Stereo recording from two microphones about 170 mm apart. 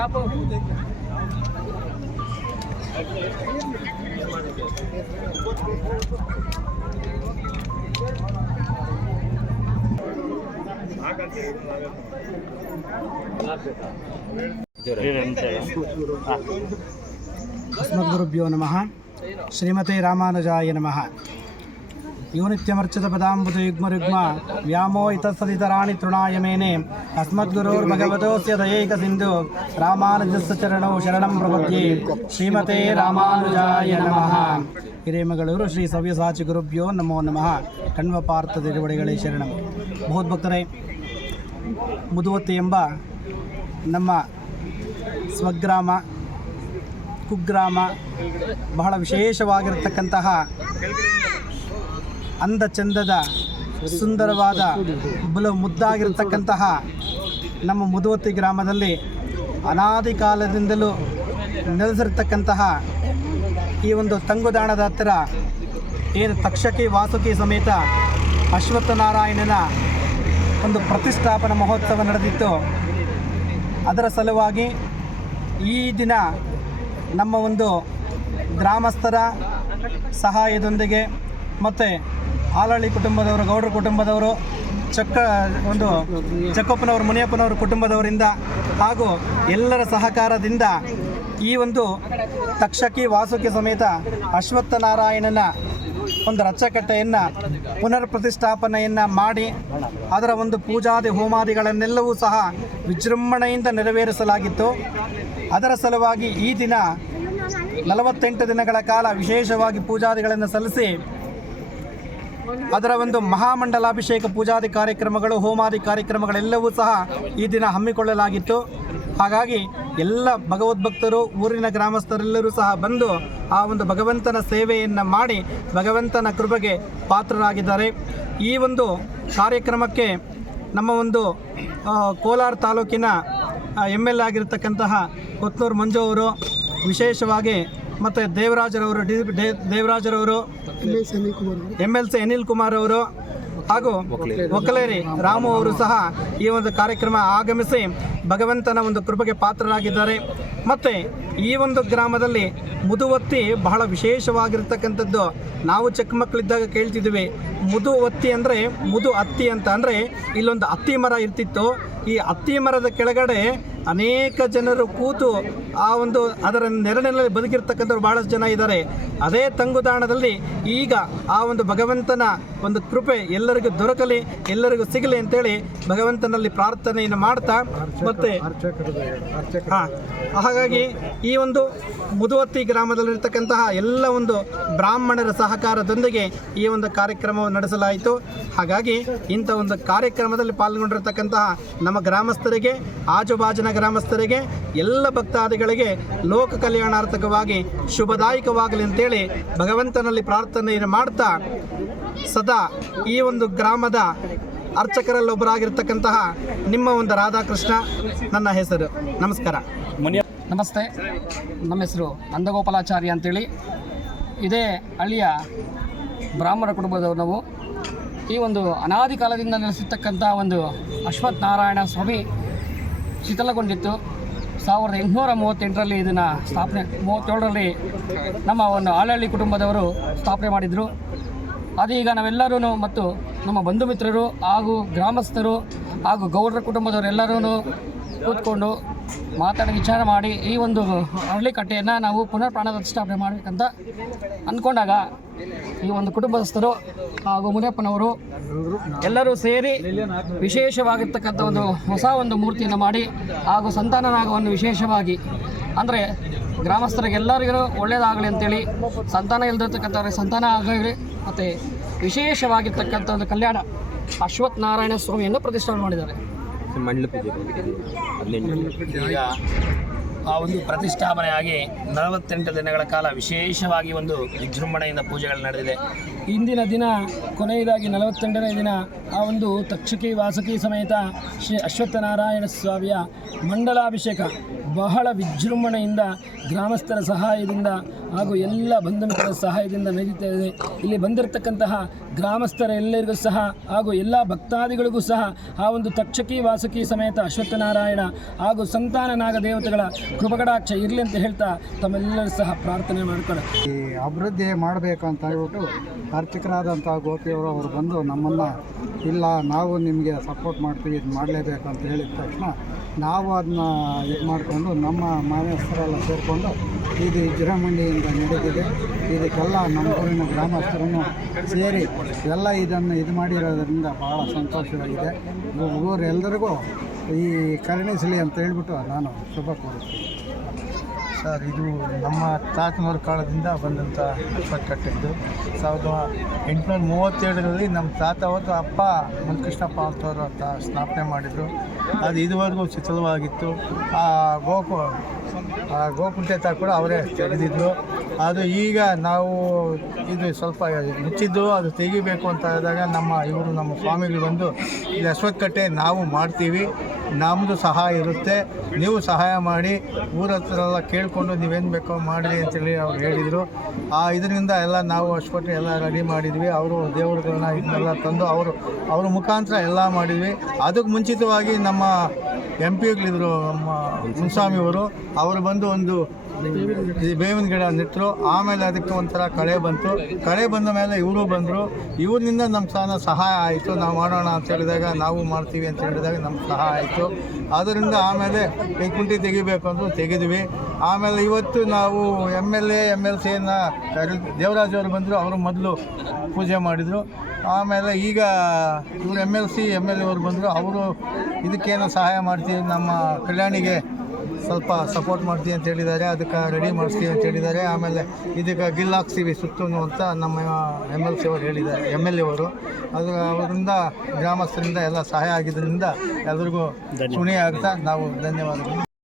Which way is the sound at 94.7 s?
30° right (ahead or behind).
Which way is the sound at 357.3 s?
15° right (ahead or behind).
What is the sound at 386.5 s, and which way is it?
A man's voice, 10° right (ahead or behind).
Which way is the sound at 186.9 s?
5° right (ahead or behind).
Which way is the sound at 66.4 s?
5° right (ahead or behind).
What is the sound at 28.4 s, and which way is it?
Speech, 25° right (ahead or behind).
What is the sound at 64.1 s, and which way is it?
A man's voice, 5° right (ahead or behind).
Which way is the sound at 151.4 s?
5° right (ahead or behind).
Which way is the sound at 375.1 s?
45° right (ahead or behind).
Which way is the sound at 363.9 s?
15° right (ahead or behind).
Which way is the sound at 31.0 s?
30° right (ahead or behind).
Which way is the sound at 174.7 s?
35° right (ahead or behind).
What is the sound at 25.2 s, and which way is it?
Chant, 10° right (ahead or behind).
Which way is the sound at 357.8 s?
40° right (ahead or behind).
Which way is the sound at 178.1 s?
35° right (ahead or behind).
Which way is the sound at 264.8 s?
15° right (ahead or behind).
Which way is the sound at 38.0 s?
30° right (ahead or behind).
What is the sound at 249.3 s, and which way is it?
A man's voice, 45° left (ahead or behind).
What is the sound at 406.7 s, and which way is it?
A man's voice, 10° right (ahead or behind).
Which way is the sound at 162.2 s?
5° right (ahead or behind).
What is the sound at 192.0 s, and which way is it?
Speech, 15° right (ahead or behind).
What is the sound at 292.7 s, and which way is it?
Speech, 35° right (ahead or behind).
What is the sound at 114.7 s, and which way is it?
Speech, 10° right (ahead or behind).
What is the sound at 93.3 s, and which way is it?
Speech, 40° right (ahead or behind).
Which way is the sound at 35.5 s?
30° right (ahead or behind).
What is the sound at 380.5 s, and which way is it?
A man's voice, 10° right (ahead or behind).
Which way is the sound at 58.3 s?
Centre (ahead or behind).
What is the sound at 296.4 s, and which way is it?
A man's voice, 10° right (ahead or behind).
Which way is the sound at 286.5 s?
10° right (ahead or behind).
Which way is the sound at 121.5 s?
5° right (ahead or behind).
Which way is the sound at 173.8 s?
10° right (ahead or behind).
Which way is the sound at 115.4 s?
5° right (ahead or behind).